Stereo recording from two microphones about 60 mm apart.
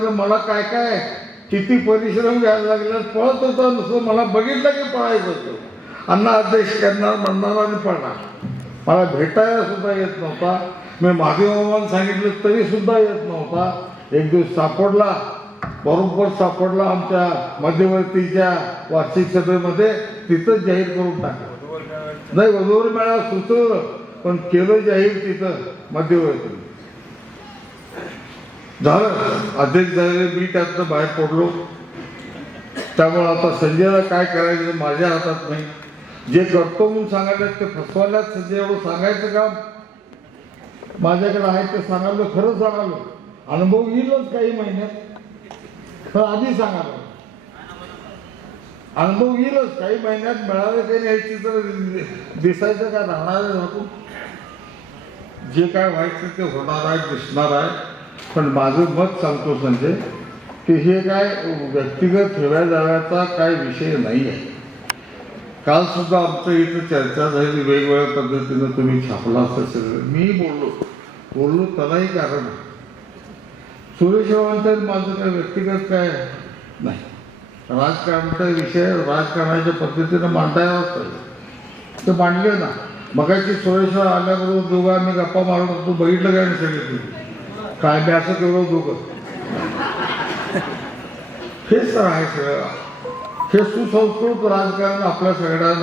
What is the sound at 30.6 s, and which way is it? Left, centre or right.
A man's voice, centre.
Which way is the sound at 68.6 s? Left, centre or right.
Right.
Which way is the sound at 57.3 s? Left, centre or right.
Right.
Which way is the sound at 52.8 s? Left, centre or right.
Right.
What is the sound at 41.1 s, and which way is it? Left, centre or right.
A man's voice, right.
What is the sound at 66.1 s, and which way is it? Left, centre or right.
Speech, centre.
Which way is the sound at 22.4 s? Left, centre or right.
Centre.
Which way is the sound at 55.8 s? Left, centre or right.
Right.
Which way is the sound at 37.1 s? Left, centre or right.
Right.